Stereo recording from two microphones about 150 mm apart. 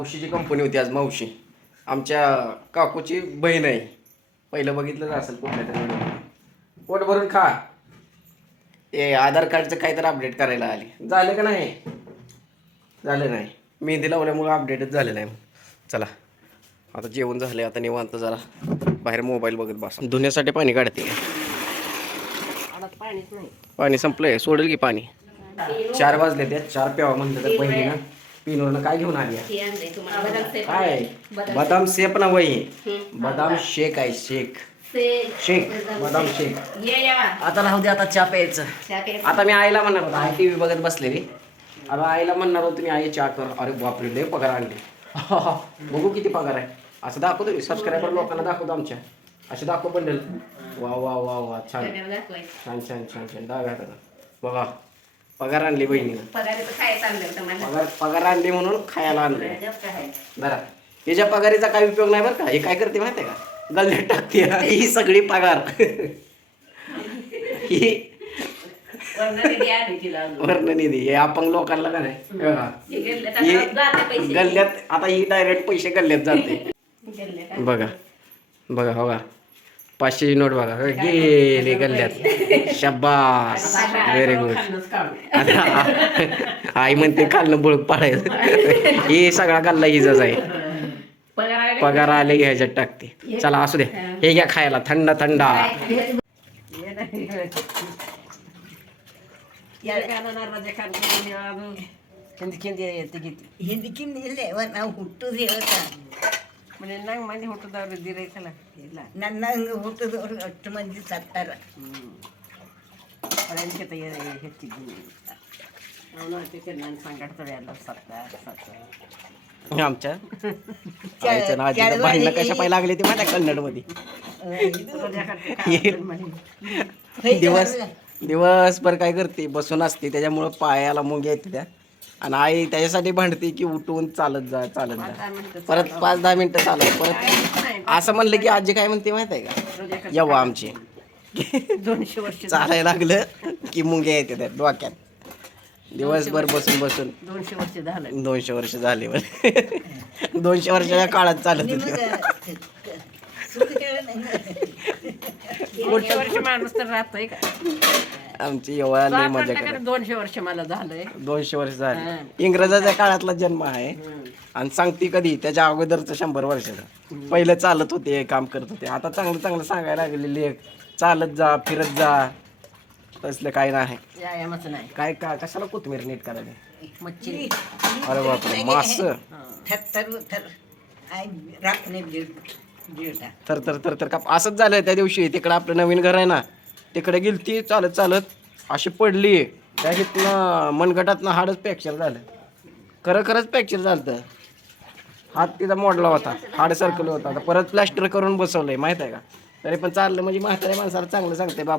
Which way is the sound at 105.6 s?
70° right (ahead or behind).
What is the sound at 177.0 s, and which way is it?
Speech, 25° right (ahead or behind).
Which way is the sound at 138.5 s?
25° left (ahead or behind).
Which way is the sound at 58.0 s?
Centre (ahead or behind).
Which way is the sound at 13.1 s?
10° right (ahead or behind).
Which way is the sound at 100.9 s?
70° right (ahead or behind).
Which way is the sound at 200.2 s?
40° left (ahead or behind).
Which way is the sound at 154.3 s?
5° right (ahead or behind).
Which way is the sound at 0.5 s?
5° right (ahead or behind).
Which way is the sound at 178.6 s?
5° right (ahead or behind).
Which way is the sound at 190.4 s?
5° right (ahead or behind).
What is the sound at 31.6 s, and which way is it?
A man's voice, centre (ahead or behind).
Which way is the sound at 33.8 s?
5° left (ahead or behind).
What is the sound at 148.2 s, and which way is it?
Speech, 5° right (ahead or behind).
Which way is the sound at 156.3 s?
10° right (ahead or behind).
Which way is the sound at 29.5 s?
50° right (ahead or behind).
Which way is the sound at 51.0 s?
10° right (ahead or behind).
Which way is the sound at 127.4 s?
10° left (ahead or behind).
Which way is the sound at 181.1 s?
20° right (ahead or behind).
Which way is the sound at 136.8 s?
70° right (ahead or behind).